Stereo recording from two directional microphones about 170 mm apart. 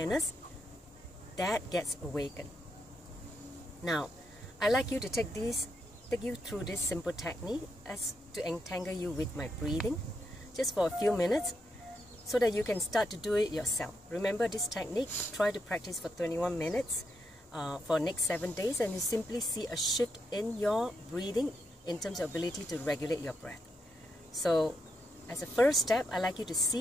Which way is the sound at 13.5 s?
Centre (ahead or behind).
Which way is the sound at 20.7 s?
5° right (ahead or behind).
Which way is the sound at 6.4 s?
Centre (ahead or behind).